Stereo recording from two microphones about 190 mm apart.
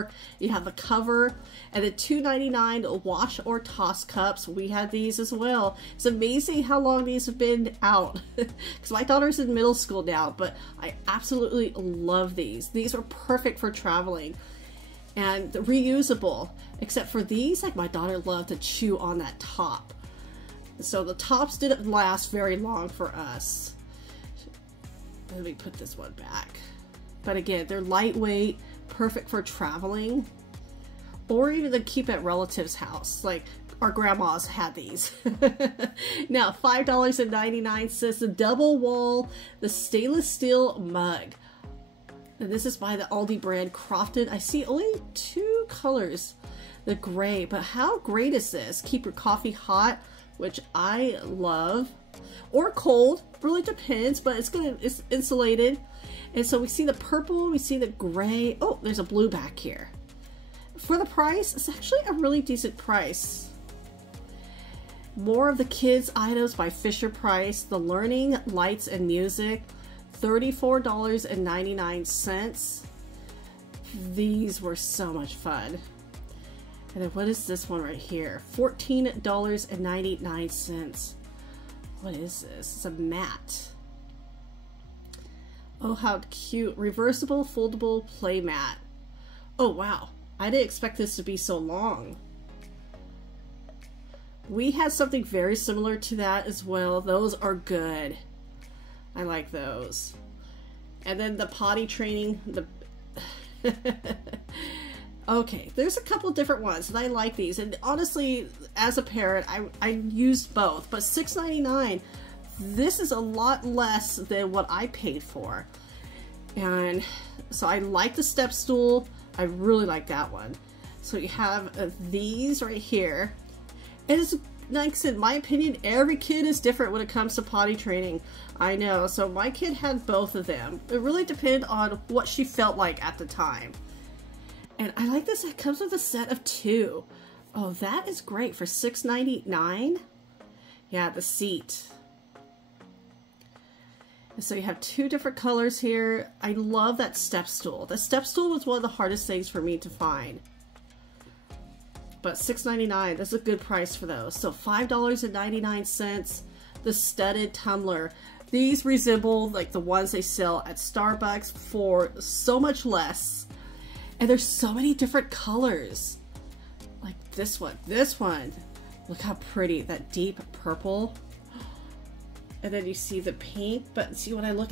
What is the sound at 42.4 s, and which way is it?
Speech, 30° right (ahead or behind).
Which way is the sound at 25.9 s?
25° right (ahead or behind).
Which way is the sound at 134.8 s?
25° right (ahead or behind).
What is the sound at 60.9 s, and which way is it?
Speech, 25° right (ahead or behind).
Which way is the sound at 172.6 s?
35° right (ahead or behind).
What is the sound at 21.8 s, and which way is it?
Speech, 20° right (ahead or behind).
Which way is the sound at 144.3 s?
20° right (ahead or behind).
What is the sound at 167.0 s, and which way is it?
Speech, 25° right (ahead or behind).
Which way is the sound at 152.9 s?
25° right (ahead or behind).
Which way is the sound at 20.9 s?
30° right (ahead or behind).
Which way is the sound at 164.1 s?
25° right (ahead or behind).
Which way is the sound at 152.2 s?
25° right (ahead or behind).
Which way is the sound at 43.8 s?
25° right (ahead or behind).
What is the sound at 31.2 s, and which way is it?
Speech, 25° right (ahead or behind).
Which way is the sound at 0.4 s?
20° right (ahead or behind).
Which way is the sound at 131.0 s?
20° right (ahead or behind).